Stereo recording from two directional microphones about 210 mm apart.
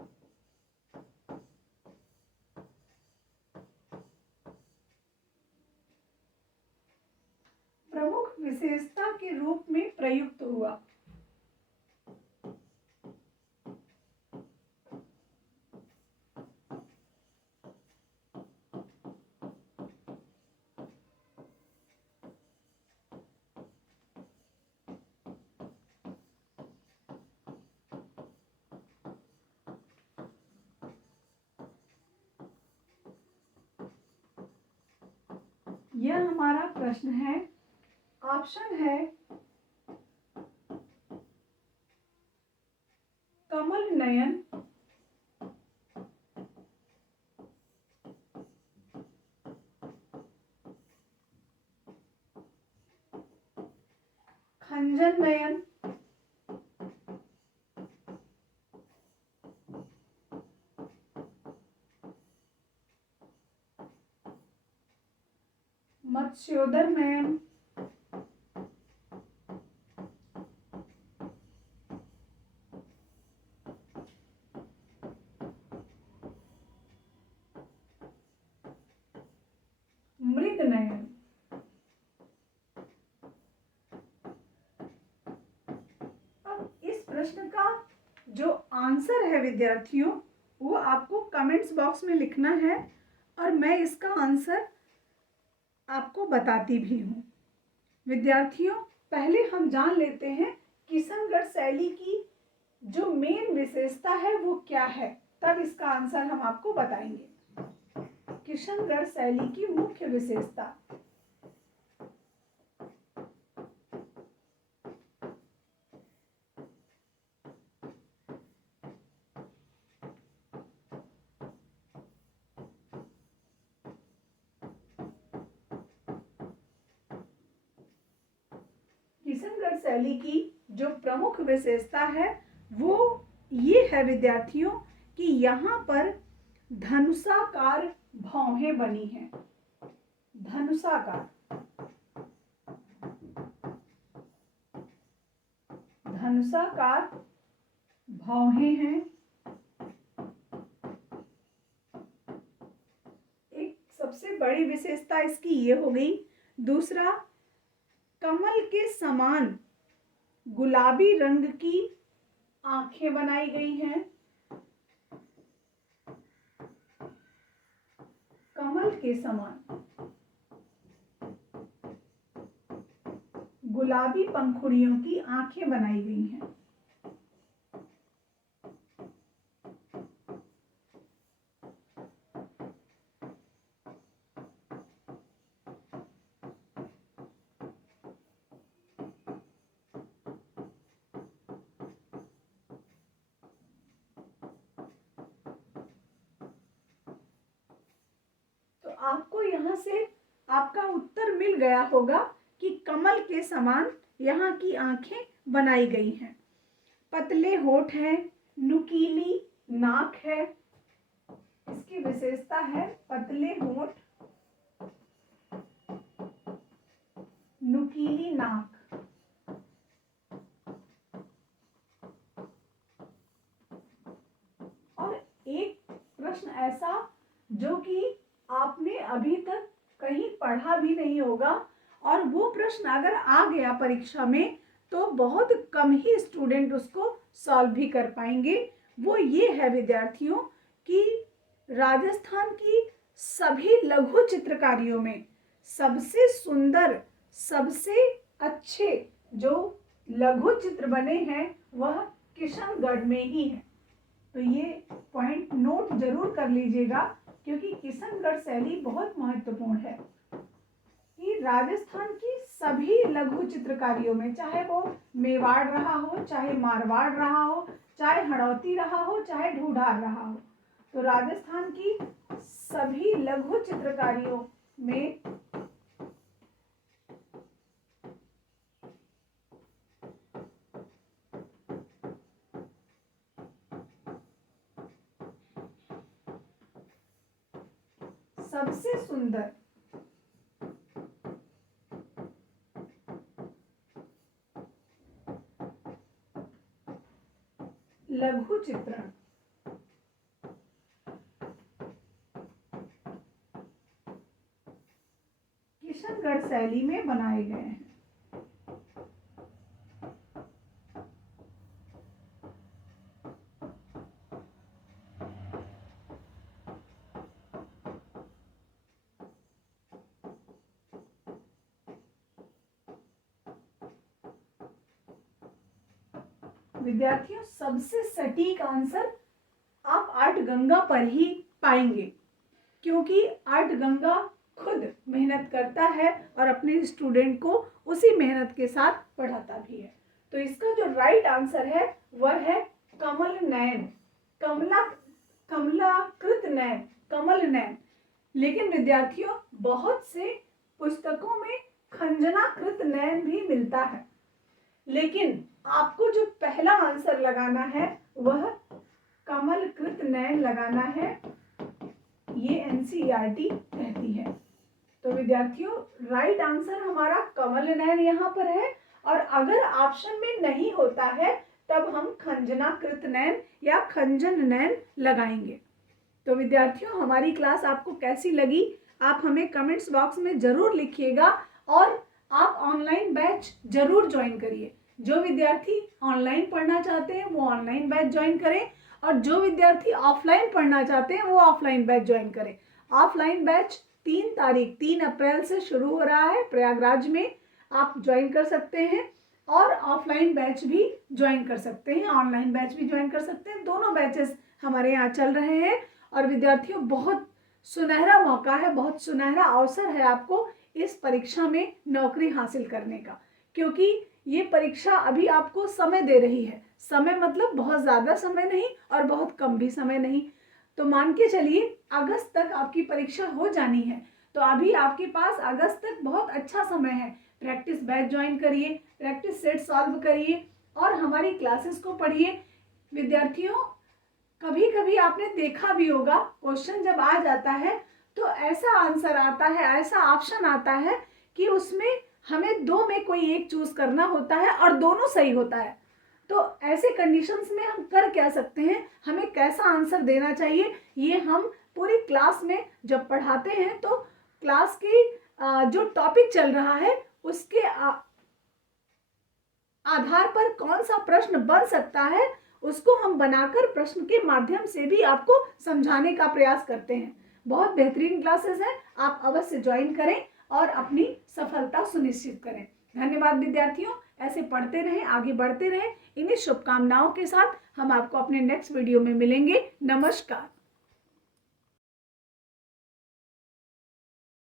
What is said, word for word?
प्रमुख विशेषता के रूप में प्रयुक्त हुआ। यह हमारा प्रश्न है। ऑप्शन है कमल नयन, खंजन नयन, मत्स्योदर नयन, मृग नयन। अब इस प्रश्न का जो आंसर है विद्यार्थियों, वो आपको कमेंट्स बॉक्स में लिखना है और मैं इसका आंसर आपको बताती भी हूँ। विद्यार्थियों, पहले हम जान लेते हैं किशनगढ़ शैली की जो मेन विशेषता है वो क्या है, तब इसका आंसर हम आपको बताएंगे। किशनगढ़ शैली की मुख्य विशेषता, किशनगढ़ शैली की जो प्रमुख विशेषता है वो ये है विद्यार्थियों कि यहाँ पर धनुषाकार भौहें बनी हैं। धनुषाकार धनुषाकार भौहें हैं। एक सबसे बड़ी विशेषता इसकी ये हो गई। दूसरा, कमल के समान गुलाबी रंग की आंखें बनाई गई हैं। कमल के समान गुलाबी पंखुड़ियों की आंखें बनाई गई हैं। आपको यहाँ से आपका उत्तर मिल गया होगा कि कमल के समान यहाँ की आंखें बनाई गई हैं। पतले होठ हैं, नुकीली नाक है। इसकी विशेषता है पतले होठ, नुकीली नाक। और एक प्रश्न ऐसा जो कि आपने अभी तक कहीं पढ़ा भी नहीं होगा, और वो प्रश्न अगर आ गया परीक्षा में तो बहुत कम ही स्टूडेंट उसको सॉल्व भी कर पाएंगे। वो ये है विद्यार्थियों कि राजस्थान की सभी लघु चित्रकारियों में सबसे सुंदर, सबसे अच्छे जो लघु चित्र बने हैं वह किशनगढ़ में ही है। तो ये पॉइंट नोट जरूर कर लीजिएगा, क्योंकि किशनगढ़ शैली बहुत महत्वपूर्ण है कि राजस्थान की सभी लघु चित्रकारियों में, चाहे वो मेवाड़ रहा हो, चाहे मारवाड़ रहा हो, चाहे हड़ौती रहा हो, चाहे ढूढ़ार रहा हो, तो राजस्थान की सभी लघु चित्रकारियों में सबसे सुंदर लघु चित्रण किशनगढ़ शैली में बनाए गए हैं। विद्यार्थियों, सबसे सटीक आंसर आप आर्ट गंगा पर ही पाएंगे, क्योंकि आर्ट गंगा खुद मेहनत करता है और अपने स्टूडेंट को उसी मेहनत के साथ पढ़ाता भी है। तो इसका जो राइट आंसर है वह है कमल नयन, कमला कमलाकृत नयन, कमल नयन। लेकिन विद्यार्थियों, बहुत से पुस्तकों में खंजनाकृत नयन भी मिलता है, लेकिन आपको जो पहला आंसर लगाना है वह कमलकृत नयन लगाना है, ये एनसीईआरटी कहती है। तो विद्यार्थियों, राइट आंसर हमारा कमल नयन यहाँ पर है, और अगर ऑप्शन में नहीं होता है तब हम खंजनाकृत नयन या खंजन नयन लगाएंगे। तो विद्यार्थियों, हमारी क्लास आपको कैसी लगी आप हमें कमेंट्स बॉक्स में जरूर लिखिएगा, और आप ऑनलाइन बैच जरूर ज्वाइन करिए। जो विद्यार्थी ऑनलाइन पढ़ना चाहते हैं वो ऑनलाइन बैच ज्वाइन करें, और जो विद्यार्थी ऑफलाइन पढ़ना चाहते हैं वो ऑफलाइन बैच ज्वाइन करें। ऑफलाइन बैच तीन तारीख तीन अप्रैल से शुरू हो रहा है प्रयागराज में, आप ज्वाइन कर सकते हैं, और ऑफलाइन बैच भी ज्वाइन कर सकते हैं, ऑनलाइन बैच भी ज्वाइन कर सकते हैं। दोनों बैचेस हमारे यहाँ चल रहे हैं। और विद्यार्थियों, बहुत सुनहरा मौका है, बहुत सुनहरा अवसर है आपको इस परीक्षा में नौकरी हासिल करने का, क्योंकि ये परीक्षा अभी आपको समय दे रही है। समय मतलब बहुत ज़्यादा समय नहीं और बहुत कम भी समय नहीं। तो मान के चलिए अगस्त तक आपकी परीक्षा हो जानी है, तो अभी आपके पास अगस्त तक बहुत अच्छा समय है। प्रैक्टिस बैच ज्वाइन करिए, प्रैक्टिस सेट सॉल्व करिए और हमारी क्लासेस को पढ़िए। विद्यार्थियों, कभी कभी आपने देखा भी होगा, क्वेश्चन जब आ जाता है तो ऐसा आंसर आता है, ऐसा ऑप्शन आता है कि उसमें हमें दो में कोई एक चूज करना होता है और दोनों सही होता है। तो ऐसे कंडीशंस में हम कर क्या सकते हैं, हमें कैसा आंसर देना चाहिए, ये हम पूरी क्लास में जब पढ़ाते हैं तो क्लास की जो टॉपिक चल रहा है उसके आधार पर कौन सा प्रश्न बन सकता है उसको हम बनाकर प्रश्न के माध्यम से भी आपको समझाने का प्रयास करते हैं। बहुत बेहतरीन क्लासेस हैं, आप अवश्य ज्वाइन करें और अपनी सफलता सुनिश्चित करें। धन्यवाद विद्यार्थियों, ऐसे पढ़ते रहें, आगे बढ़ते रहें। इन्हीं शुभकामनाओं के साथ हम आपको अपने नेक्स्ट वीडियो में मिलेंगे। नमस्कार।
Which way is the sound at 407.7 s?
50° right (ahead or behind).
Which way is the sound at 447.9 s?
45° right (ahead or behind).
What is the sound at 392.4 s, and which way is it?
A woman's voice, 50° right (ahead or behind).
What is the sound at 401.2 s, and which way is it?
A woman's voice, 50° right (ahead or behind).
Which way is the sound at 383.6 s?
45° right (ahead or behind).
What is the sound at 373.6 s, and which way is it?
A woman's voice, 50° right (ahead or behind).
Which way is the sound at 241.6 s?
55° right (ahead or behind).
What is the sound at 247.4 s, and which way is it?
A woman's voice, 55° right (ahead or behind).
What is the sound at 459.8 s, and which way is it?
A woman's voice, 50° right (ahead or behind).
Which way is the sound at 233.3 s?
55° right (ahead or behind).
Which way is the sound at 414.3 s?
50° right (ahead or behind).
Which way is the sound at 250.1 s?
Centre (ahead or behind).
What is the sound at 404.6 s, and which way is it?
A woman's voice, 50° right (ahead or behind).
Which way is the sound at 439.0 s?
50° right (ahead or behind).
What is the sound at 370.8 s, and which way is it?
A woman's voice, 15° right (ahead or behind).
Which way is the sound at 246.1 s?
50° right (ahead or behind).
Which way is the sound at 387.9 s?
50° right (ahead or behind).